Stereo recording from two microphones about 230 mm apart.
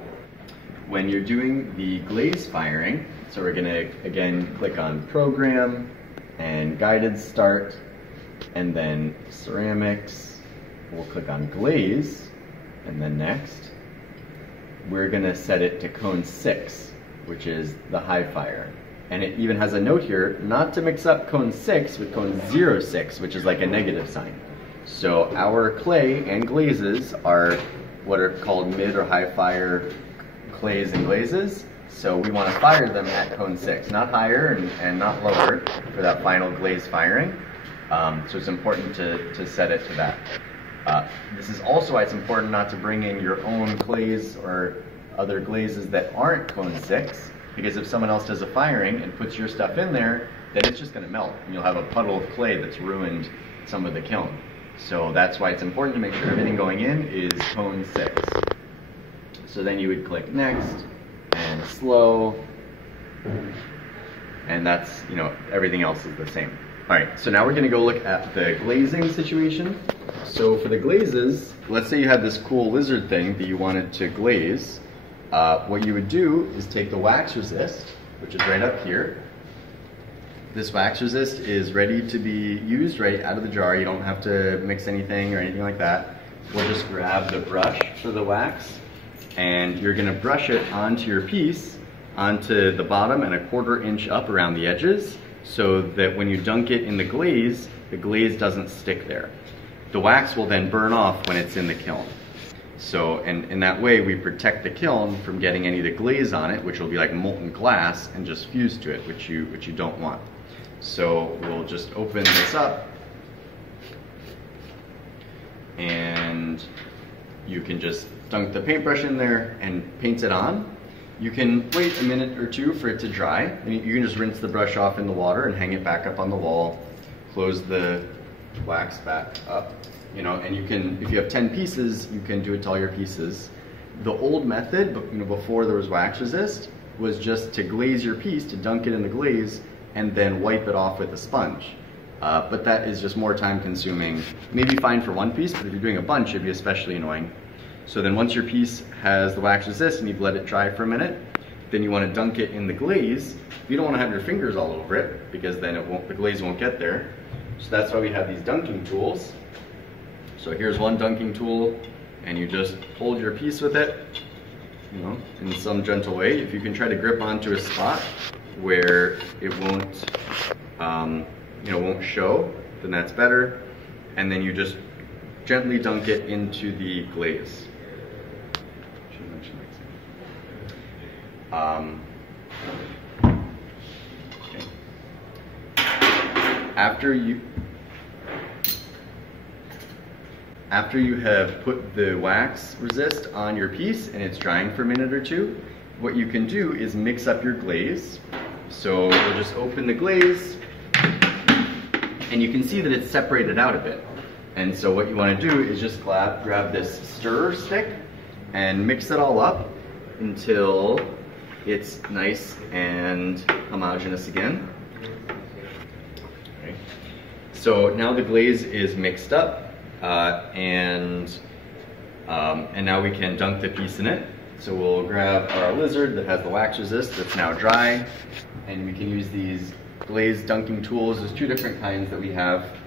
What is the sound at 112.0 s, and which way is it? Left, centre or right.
Speech, centre.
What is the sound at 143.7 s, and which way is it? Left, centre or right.
Speech, right.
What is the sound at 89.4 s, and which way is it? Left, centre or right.
Speech, centre.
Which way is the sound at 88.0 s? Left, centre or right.
Centre.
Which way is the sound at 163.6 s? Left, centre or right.
Centre.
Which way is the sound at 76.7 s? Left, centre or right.
Right.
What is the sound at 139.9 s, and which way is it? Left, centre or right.
Speech, centre.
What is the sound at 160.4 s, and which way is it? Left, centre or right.
Speech, centre.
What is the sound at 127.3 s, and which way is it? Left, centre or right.
A man's voice, centre.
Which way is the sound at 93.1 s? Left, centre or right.
Centre.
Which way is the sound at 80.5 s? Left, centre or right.
Centre.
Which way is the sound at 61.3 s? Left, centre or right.
Right.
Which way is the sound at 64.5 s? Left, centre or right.
Right.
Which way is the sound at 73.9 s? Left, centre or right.
Centre.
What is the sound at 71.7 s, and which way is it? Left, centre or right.
Speech, centre.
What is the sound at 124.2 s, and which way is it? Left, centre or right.
A man's voice, centre.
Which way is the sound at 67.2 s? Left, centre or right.
Centre.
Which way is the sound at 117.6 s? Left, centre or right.
Centre.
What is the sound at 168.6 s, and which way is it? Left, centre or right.
Speech, centre.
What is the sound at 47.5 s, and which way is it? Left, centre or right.
A man's voice, right.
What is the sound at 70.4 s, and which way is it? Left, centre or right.
Speech, right.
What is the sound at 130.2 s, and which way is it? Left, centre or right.
A man's voice, centre.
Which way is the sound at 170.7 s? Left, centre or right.
Centre.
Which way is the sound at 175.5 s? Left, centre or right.
Centre.